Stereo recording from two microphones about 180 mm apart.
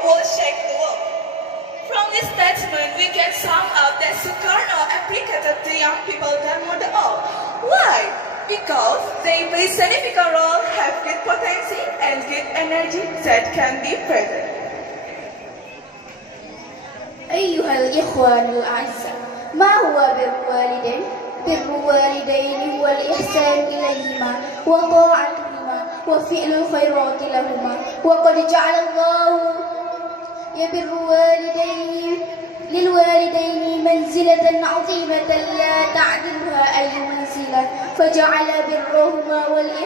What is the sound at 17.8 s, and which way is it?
A woman's voice, 20° left (ahead or behind).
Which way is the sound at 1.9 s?
30° right (ahead or behind).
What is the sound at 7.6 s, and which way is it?
A woman's voice, 15° right (ahead or behind).